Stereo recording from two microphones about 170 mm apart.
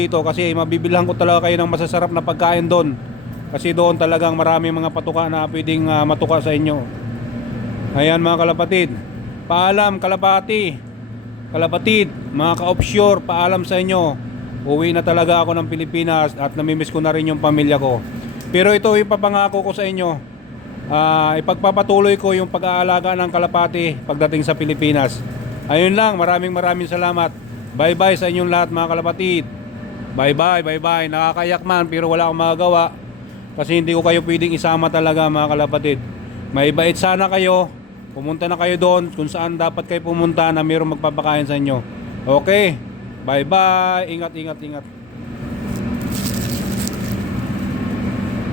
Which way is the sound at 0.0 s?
40° left (ahead or behind).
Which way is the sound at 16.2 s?
35° left (ahead or behind).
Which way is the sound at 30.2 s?
50° left (ahead or behind).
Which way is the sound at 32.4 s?
40° left (ahead or behind).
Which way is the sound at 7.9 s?
35° left (ahead or behind).